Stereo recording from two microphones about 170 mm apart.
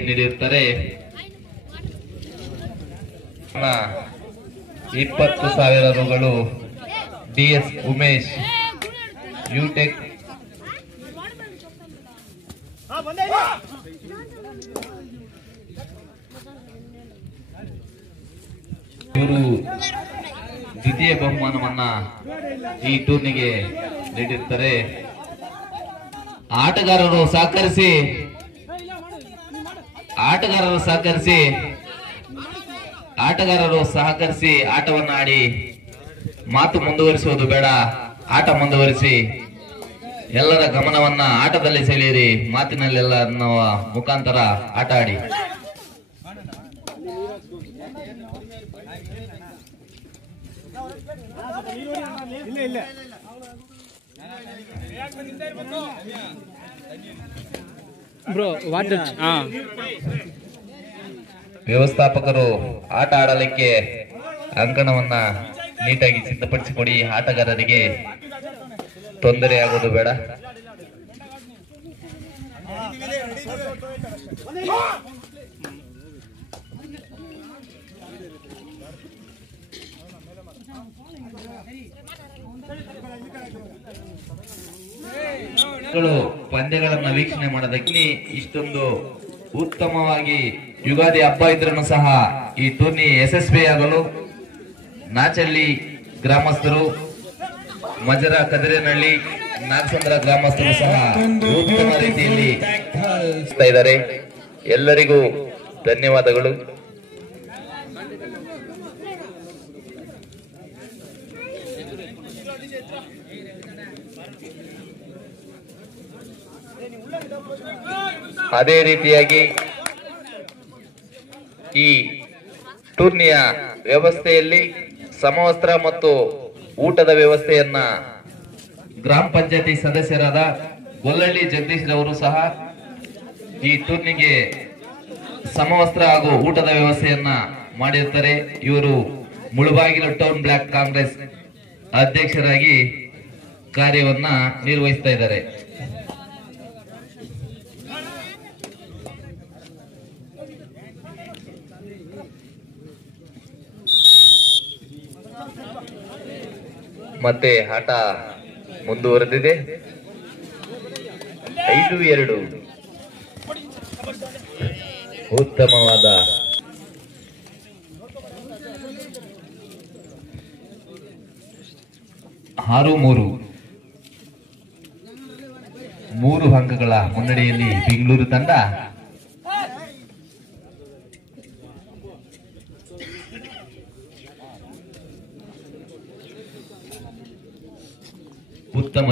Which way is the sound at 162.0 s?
25° right (ahead or behind).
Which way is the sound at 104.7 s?
45° right (ahead or behind).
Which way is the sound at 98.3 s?
90° right.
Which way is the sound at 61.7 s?
60° right (ahead or behind).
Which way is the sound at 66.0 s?
55° right (ahead or behind).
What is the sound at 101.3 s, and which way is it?
Music, 65° right (ahead or behind).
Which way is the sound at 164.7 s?
65° right (ahead or behind).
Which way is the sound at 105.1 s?
25° right (ahead or behind).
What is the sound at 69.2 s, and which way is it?
A man's voice, 45° right (ahead or behind).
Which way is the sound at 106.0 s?
35° right (ahead or behind).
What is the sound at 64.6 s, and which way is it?
A man's voice, 45° right (ahead or behind).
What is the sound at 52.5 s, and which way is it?
Speech, 90° right.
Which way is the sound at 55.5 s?
15° right (ahead or behind).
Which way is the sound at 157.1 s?
30° right (ahead or behind).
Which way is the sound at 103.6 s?
45° right (ahead or behind).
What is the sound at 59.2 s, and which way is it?
A man's voice, 5° right (ahead or behind).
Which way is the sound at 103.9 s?
25° right (ahead or behind).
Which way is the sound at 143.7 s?
90° right.